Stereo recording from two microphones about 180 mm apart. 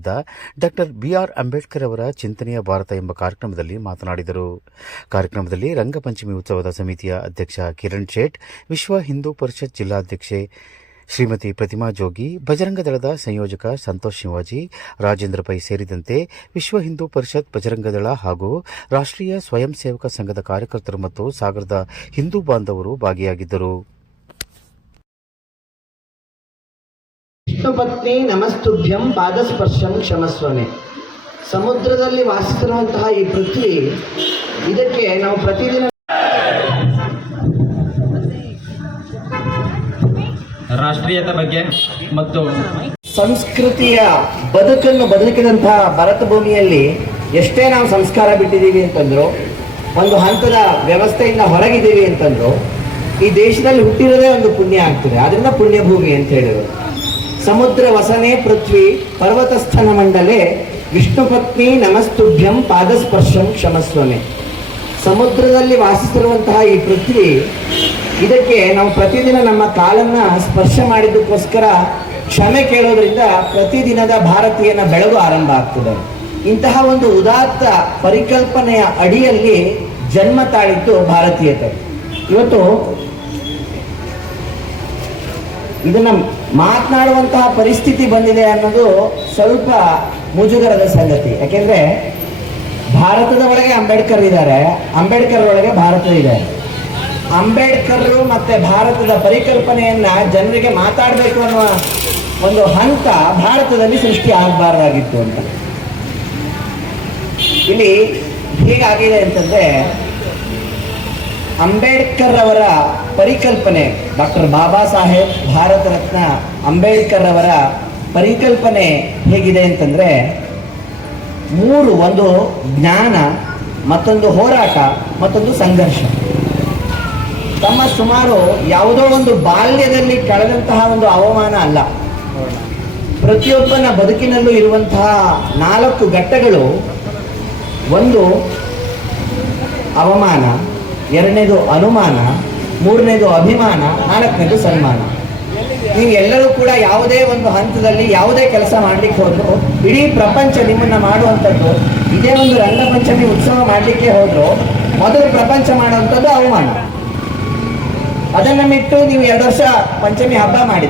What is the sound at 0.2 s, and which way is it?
Speech, 15° left (ahead or behind).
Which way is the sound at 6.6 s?
15° left (ahead or behind).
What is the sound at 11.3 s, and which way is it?
Speech, 10° left (ahead or behind).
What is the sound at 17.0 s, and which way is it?
Speech, 10° left (ahead or behind).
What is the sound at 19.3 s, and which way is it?
Speech, 10° left (ahead or behind).